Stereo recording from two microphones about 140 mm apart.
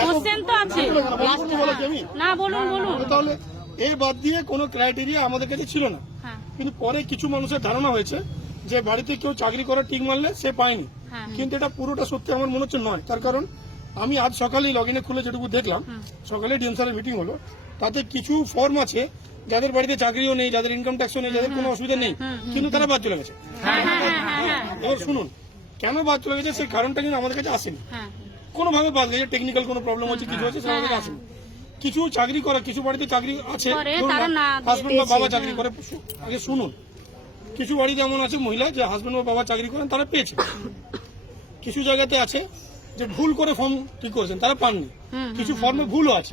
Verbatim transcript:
Question তো আছে না, বলুন বলুন। তাহলে এই বাদ দিয়ে কোনো ক্রাইটেরিয়া আমাদের কাছে ছিল না, কিন্তু পরে কিছু মানুষের ধারণা হয়েছে যে বাড়িতে কেউ চাকরি করার টিক মারলে সে পায়নি, কিন্তু এটা পুরোটা সত্যি আমার মনে হচ্ছে নয়। তার কারণ আমি আজ সকালেই লগ ইনে খুলে যেটুকু দেখলাম, সকালে ডিএমসারের মিটিং হলো, তাতে কিছু ফর্ম আছে যাদের বাড়িতে চাকরিও নেই, যাদের ইনকাম ট্যাক্সও নেই, যাদের কোনো অসুবিধা নেই, কিন্তু তারা বাদ চলে গেছে। এবার শুনুন কেন বাদ চলে গেছে সেই কারণটা কিন্তু আমাদের কাছে আসেনি, কোনোভাবে বাদ গেছে, টেকনিক্যাল কোনো প্রবলেম হচ্ছে কিছু হচ্ছে সেটা আমাদের কাছে আসেনি। কিছু চাকরি করা, কিছু বাড়িতে চাকরি আছে, হাজবেন্ড বা বাবা চাকরি করে, আগে শুনুন, কিছু বাড়িতে এমন আছে মহিলা যে হাজবেন্ড বা বাবা চাকরি করেন তারা পেয়েছে, কিছু জায়গাতে আছে যে ভুল করে ফর্ম ঠিক করেছেন তারা পাননি, কিছু ফর্মে ভুলও আছে।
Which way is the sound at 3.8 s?
45° left (ahead or behind).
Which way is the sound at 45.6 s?
50° left (ahead or behind).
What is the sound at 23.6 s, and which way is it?
Music, 10° right (ahead or behind).